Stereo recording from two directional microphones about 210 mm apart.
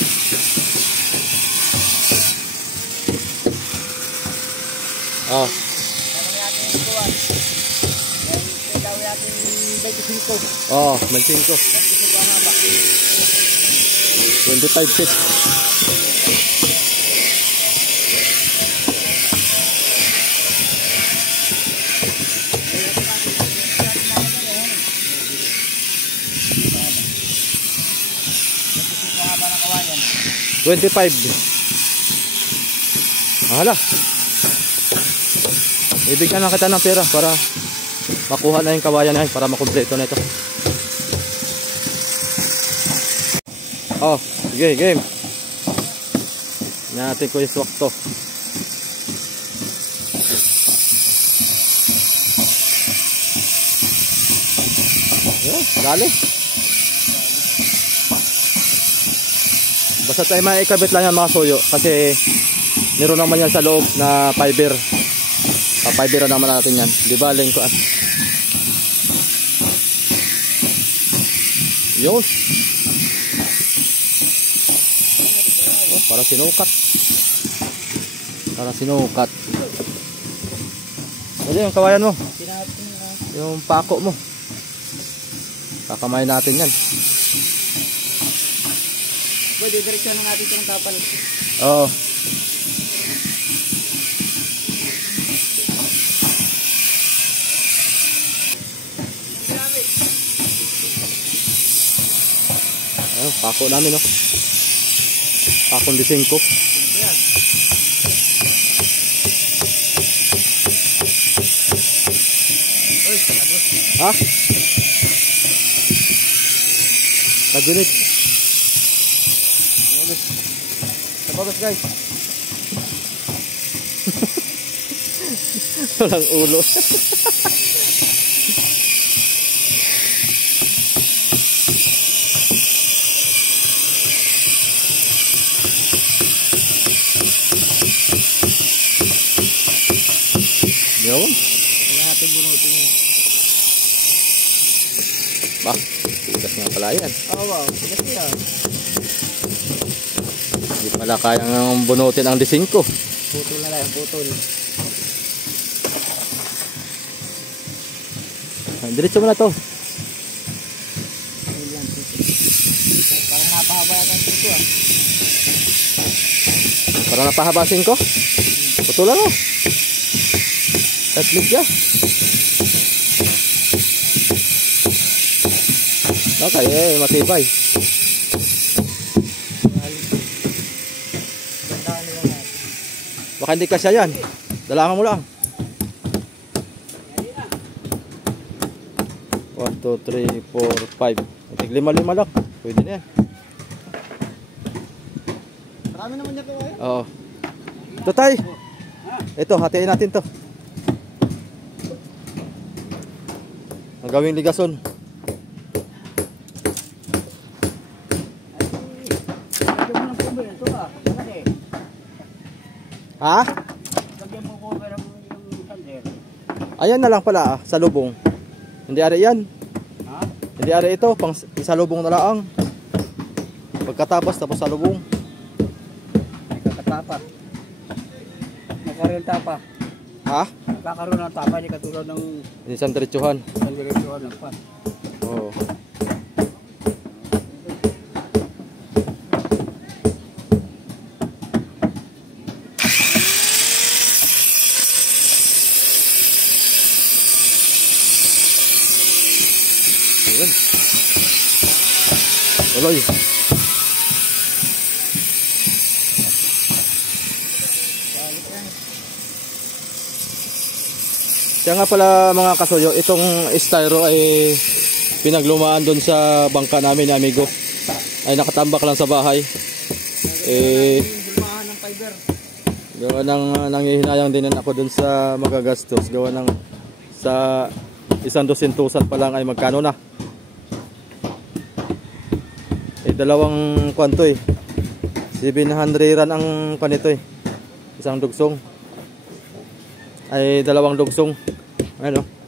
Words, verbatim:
Oh. Oh, twenty-five. twenty-five feet. twenty-five. Hala. Ibigyan lang kita ng pera para makuha na yung kawayan na yun, para makumpleto na ito. Oh, sige, game. Natin ko yung swak to. Oh, dali. Basta tayo maikabit lang yan mga suyo, kasi meron naman yan sa loob na fiber. Papiberan naman natin yan. Di ba, lengkoan? Yos. Oh, para sinukat. Para sinukat. Ano yung kawayan mo? Yung pako mo. Kakamayin natin yan. Pwede, direksyon na natin itong tapal. Oo. Oh, pako namin, no? Pakong dising ko. Ayan. Uy, tagos. Ha? Tagunit. Tabagas, guys. Walang ulo. Yun. Kaya natin bunutin yun. Bah, tigas nga pala yan. Oh wow, tigas yan. Hindi pala kayang bunutin ang dising ko. Putol na lang, putol. Diretso mo na to. Parang napahaba yata ang singko ah. Parang napahaba singko? Putulan mo. At least ya. Okay, eh, matibay. Baka hindi kasya yan. Dalangan mo lang. one, two, three, four, five. Lima-lima lang. Pwede na yan. Marami naman niya kawayan. Oo. Ito tayo. Ito, hatiin natin to. Gawing ligason. Ha? Ayan na lang pala ah, sa lubong. Hindi ari yan. Ha? Hindi ari ito, pang sa lubong na lang. Pagkatapos tapos sa lubong. Pagkatapa. Nagkaroon tapa. Ha? Nagkakaroon ng tapa, hindi katulad ng isang diretsuhan. Isang diretsuhan lang pa. Oo. Ayan. Tuloy. Kaya nga pala mga kasuyo, itong styro ay pinaglumaan doon sa bangka namin, amigo. Ay nakatambak lang sa bahay. Eh, lumahan ng fiber. Gawa ng nangihinayang din ako doon sa magagastos. Gawa ng sa isang dosintusan pa lang ay magkano na. Eh, dalawang kwanto eh. seven hundred ran ang panito eh. Isang dugsong. Ay dalawang dugsong. Ano?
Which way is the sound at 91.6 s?
15° right (ahead or behind).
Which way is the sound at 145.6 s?
5° right (ahead or behind).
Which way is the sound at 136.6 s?
40° left (ahead or behind).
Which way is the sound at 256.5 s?
50° left (ahead or behind).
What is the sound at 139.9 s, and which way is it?
Ratchet, 40° left (ahead or behind).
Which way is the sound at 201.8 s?
50° left (ahead or behind).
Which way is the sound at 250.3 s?
50° right (ahead or behind).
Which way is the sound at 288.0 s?
10° right (ahead or behind).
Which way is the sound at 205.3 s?
50° left (ahead or behind).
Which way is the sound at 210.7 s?
50° left (ahead or behind).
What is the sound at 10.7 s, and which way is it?
Ratchet, 15° right (ahead or behind).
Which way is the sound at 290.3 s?
10° right (ahead or behind).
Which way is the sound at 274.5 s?
20° right (ahead or behind).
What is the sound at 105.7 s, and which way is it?
Speech, 5° right (ahead or behind).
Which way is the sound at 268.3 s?
25° right (ahead or behind).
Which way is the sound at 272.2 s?
5° left (ahead or behind).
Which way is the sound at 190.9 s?
5° left (ahead or behind).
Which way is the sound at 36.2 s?
5° left (ahead or behind).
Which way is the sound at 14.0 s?
30° right (ahead or behind).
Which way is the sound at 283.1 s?
10° right (ahead or behind).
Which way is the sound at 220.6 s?
10° right (ahead or behind).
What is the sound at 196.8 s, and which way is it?
Speech, centre (ahead or behind).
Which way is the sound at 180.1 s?
55° right (ahead or behind).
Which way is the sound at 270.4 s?
25° right (ahead or behind).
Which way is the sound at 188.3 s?
5° left (ahead or behind).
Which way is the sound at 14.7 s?
20° right (ahead or behind).